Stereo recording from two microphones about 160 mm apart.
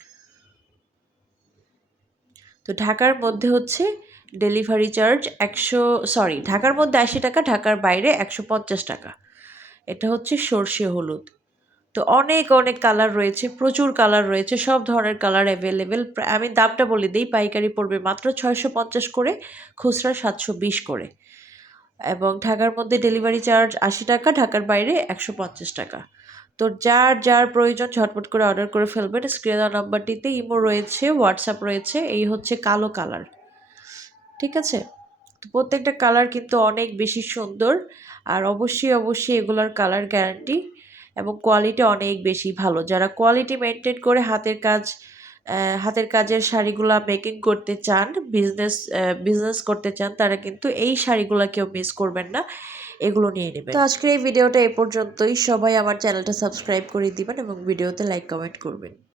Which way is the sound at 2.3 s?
20° right (ahead or behind).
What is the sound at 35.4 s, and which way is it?
Speech, 20° right (ahead or behind).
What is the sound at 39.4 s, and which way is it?
Speech, 15° right (ahead or behind).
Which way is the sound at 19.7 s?
15° right (ahead or behind).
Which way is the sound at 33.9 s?
20° right (ahead or behind).